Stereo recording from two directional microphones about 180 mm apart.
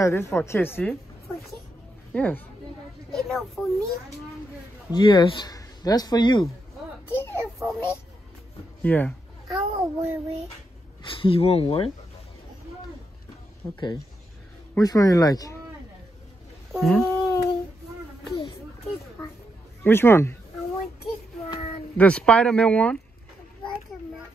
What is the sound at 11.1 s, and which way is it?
Speech, 30° left (ahead or behind).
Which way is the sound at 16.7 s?
Centre (ahead or behind).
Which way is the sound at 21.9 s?
5° left (ahead or behind).